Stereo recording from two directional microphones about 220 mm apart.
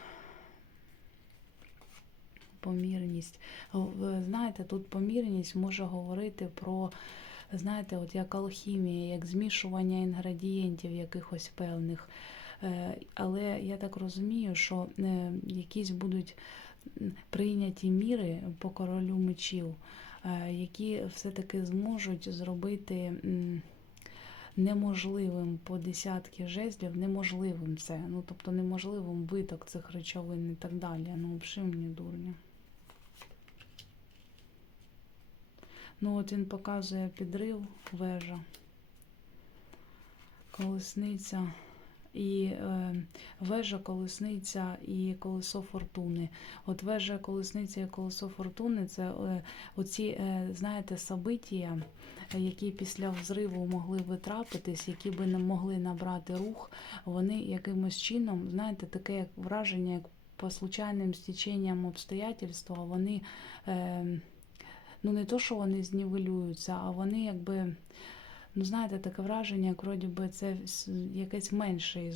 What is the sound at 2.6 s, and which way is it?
Speech, 35° left (ahead or behind).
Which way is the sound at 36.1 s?
25° left (ahead or behind).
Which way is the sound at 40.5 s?
30° left (ahead or behind).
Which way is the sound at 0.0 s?
35° left (ahead or behind).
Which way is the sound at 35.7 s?
25° left (ahead or behind).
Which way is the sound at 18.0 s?
25° left (ahead or behind).